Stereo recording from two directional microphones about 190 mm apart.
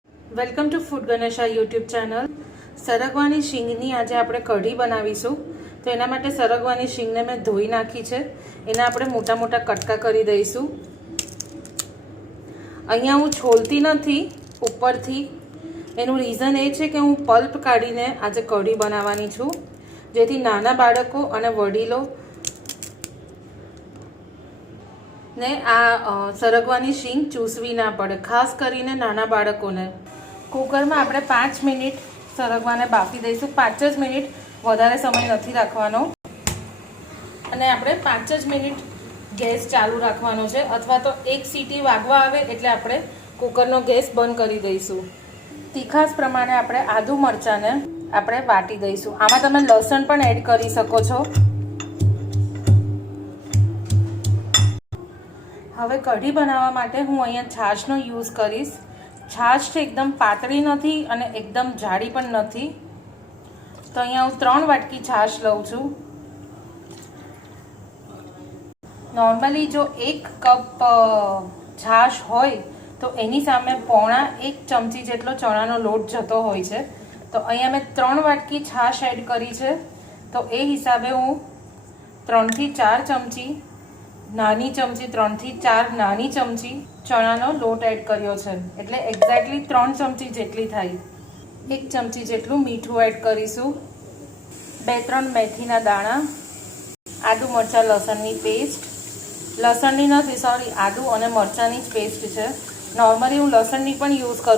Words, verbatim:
Welcome to food Ganesha YouTube channel. સરગવાની શીંગની આજે આપણે કઢી બનાવીશું। તો એના માટે સરગવાની શીંગને મેં ધોઈ નાખી છે, એના આપણે મોટા મોટા કટકા કરી દઈશું। અહીંયા હું છોલતી નથી ઉપરથી, એનું રીઝન એ છે કે હું પલ્પ કાઢીને આજે કઢી બનાવવાની છું, જેથી નાના બાળકો અને વડીલો ને આ સરગવાની શીંગ ચૂસવી ના પડે, ખાસ કરીને નાના બાળકોને। કુકરમાં આપણે પાંચ મિનિટ સરગવાને બાફી દઈશું, પાંચ જ મિનિટ, વધારે સમય નથી રાખવાનો। અને આપણે પાંચ જ મિનિટ ગેસ ચાલુ રાખવાનો છે, અથવા તો એક સીટી વાગવા આવે એટલે આપણે કુકરનો ગેસ બંધ કરી દઈશું। તીખાસ પ્રમાણે આપણે આદુ મરચાંને આપણે વાટી દઈશું। આમાં તમે લસણ પણ એડ કરી શકો છો। હવે કઢી બનાવવા માટે હું અહીંયા છાશનો યુઝ કરીશ। છાશ છે એકદમ પાતળી નથી અને એકદમ જાડી પણ નથી, તો અહીંયા હું ત્રણ વાટકી છાશ લઉં છું। નોર્મલી જો એક કપ છાશ હોય તો એની સામે પોણા એક ચમચી જેટલો ચણાનો લોટ જતો હોય છે, તો અહીંયા મેં ત્રણ વાટકી છાશ એડ કરી છે, તો એ હિસાબે હું ત્રણથી ચાર ચમચી નાની ચમચી ત્રણથી ચાર નાની ચમચી ચણાનો લોટ એડ કર્યો છે, એટલે એક્ઝેક્ટલી ત્રણ ચમચી જેટલી થાય। એક ચમચી જેટલું મીઠું એડ કરીશું, બે ત્રણ મેથીના દાણા, આદુ મરચાં લસણની પેસ્ટ, લસણની નથી સોરી આદુ અને મરચાંની જ પેસ્ટ છે। નોર્મલી હું લસણની પણ યુઝ કરું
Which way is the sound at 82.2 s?
5° left (ahead or behind).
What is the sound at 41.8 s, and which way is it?
A woman's voice, 30° left (ahead or behind).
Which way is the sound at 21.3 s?
5° right (ahead or behind).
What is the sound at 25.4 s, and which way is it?
A woman's voice, centre (ahead or behind).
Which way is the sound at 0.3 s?
Centre (ahead or behind).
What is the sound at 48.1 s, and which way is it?
A woman's voice, centre (ahead or behind).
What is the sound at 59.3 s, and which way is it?
A woman's voice, 5° left (ahead or behind).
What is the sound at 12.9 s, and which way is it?
A woman's voice, 10° right (ahead or behind).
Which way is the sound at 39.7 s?
30° left (ahead or behind).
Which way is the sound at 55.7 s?
15° left (ahead or behind).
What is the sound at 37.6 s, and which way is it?
A woman's voice, 30° left (ahead or behind).